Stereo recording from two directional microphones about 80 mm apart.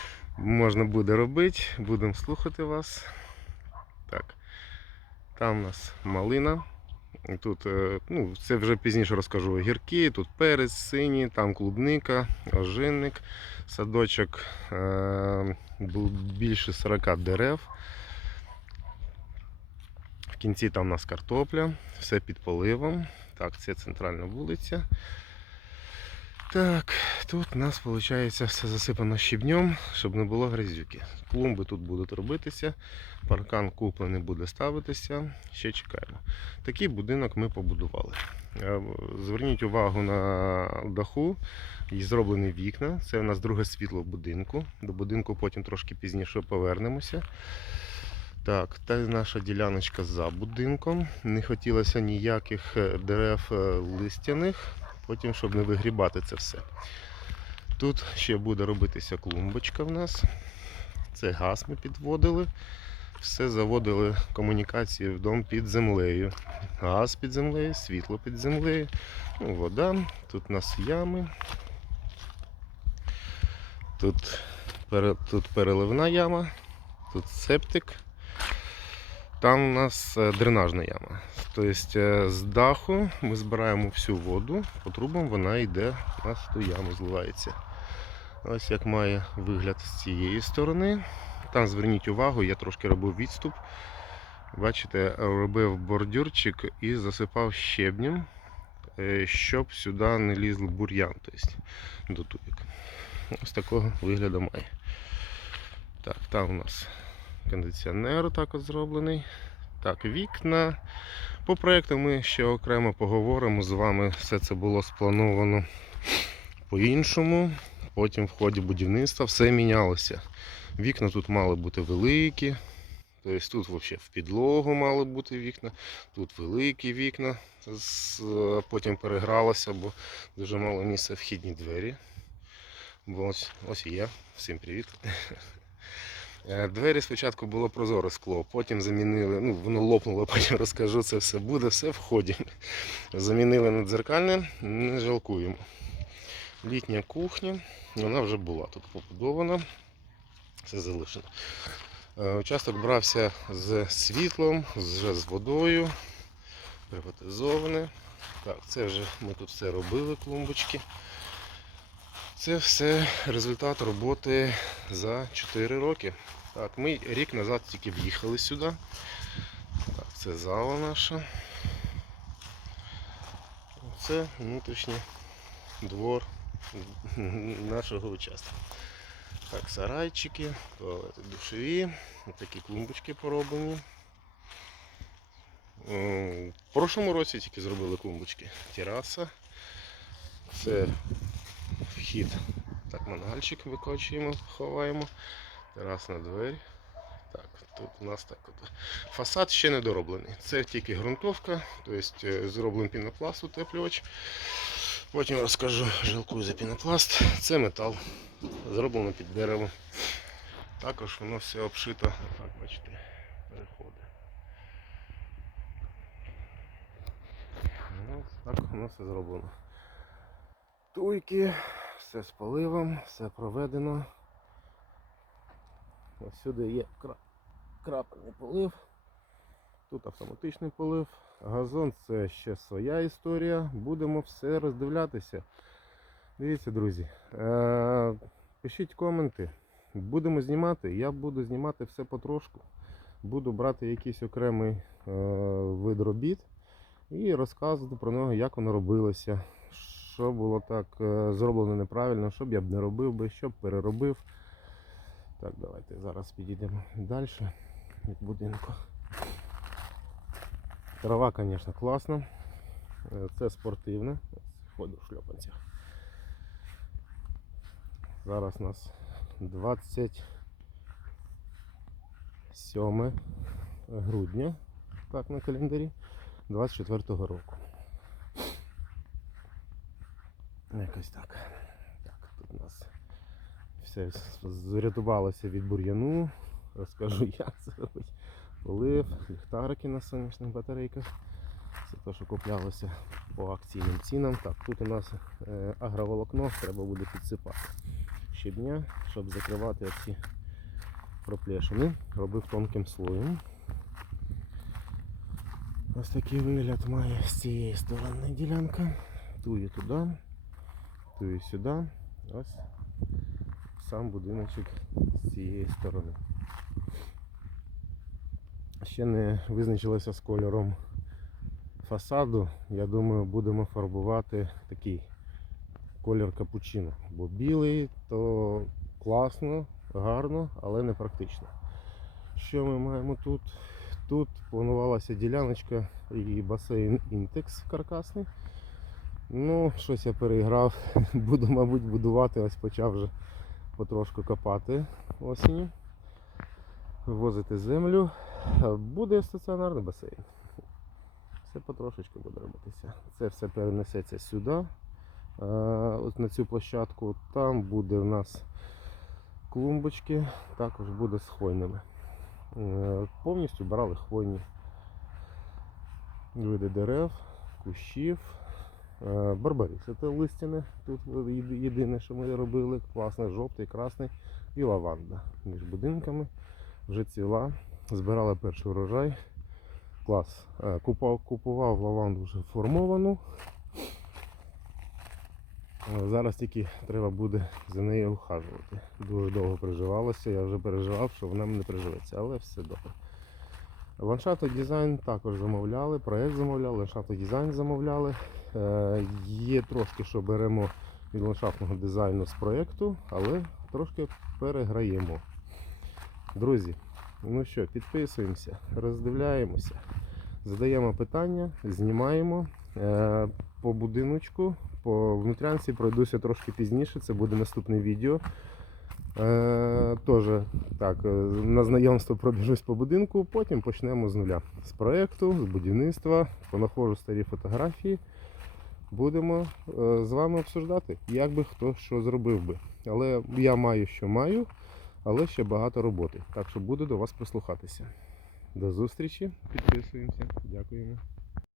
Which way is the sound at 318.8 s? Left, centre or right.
Right.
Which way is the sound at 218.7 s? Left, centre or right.
Right.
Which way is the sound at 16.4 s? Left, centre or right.
Right.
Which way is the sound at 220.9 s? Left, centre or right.
Right.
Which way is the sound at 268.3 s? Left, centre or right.
Right.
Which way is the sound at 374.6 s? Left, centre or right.
Right.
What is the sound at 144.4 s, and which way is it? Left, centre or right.
Speech, centre.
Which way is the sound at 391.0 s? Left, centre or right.
Right.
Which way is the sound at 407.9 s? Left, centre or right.
Right.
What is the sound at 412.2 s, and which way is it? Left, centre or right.
Speech, right.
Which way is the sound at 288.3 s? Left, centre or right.
Right.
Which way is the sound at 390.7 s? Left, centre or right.
Right.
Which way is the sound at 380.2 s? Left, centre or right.
Right.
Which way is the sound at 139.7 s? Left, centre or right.
Centre.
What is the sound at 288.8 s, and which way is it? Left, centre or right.
Speech, right.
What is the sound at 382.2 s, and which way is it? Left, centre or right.
Speech, right.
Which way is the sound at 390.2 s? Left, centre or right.
Right.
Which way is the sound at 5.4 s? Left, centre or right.
Right.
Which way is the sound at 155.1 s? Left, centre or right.
Right.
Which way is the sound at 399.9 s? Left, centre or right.
Right.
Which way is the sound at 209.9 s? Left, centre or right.
Right.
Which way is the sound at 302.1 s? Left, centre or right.
Right.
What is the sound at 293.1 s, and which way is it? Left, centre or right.
Speech, right.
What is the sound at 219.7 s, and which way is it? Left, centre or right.
Gasp, right.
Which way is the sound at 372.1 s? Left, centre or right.
Right.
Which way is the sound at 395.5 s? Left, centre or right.
Right.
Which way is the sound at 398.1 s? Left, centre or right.
Right.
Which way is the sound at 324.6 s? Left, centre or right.
Right.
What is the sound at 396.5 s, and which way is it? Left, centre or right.
Speech, right.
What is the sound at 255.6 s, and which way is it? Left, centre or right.
Speech, right.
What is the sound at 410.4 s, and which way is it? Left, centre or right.
Speech, right.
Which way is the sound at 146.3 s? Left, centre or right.
Right.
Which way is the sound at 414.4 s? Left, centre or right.
Right.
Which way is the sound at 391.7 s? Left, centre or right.
Right.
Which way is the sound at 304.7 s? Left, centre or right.
Right.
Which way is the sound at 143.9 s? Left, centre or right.
Right.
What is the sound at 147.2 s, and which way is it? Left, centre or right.
Speech, right.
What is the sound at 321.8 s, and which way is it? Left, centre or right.
Speech, right.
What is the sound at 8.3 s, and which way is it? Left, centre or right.
Speech, right.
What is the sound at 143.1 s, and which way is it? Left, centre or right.
Speech, right.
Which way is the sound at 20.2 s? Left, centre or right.
Right.